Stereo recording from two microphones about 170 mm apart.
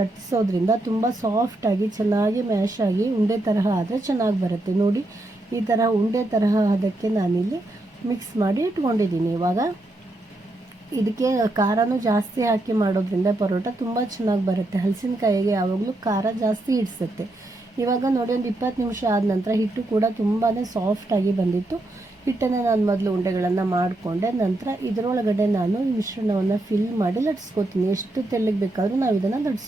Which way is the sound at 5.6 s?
20° right (ahead or behind).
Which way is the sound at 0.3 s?
20° right (ahead or behind).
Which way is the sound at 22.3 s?
15° right (ahead or behind).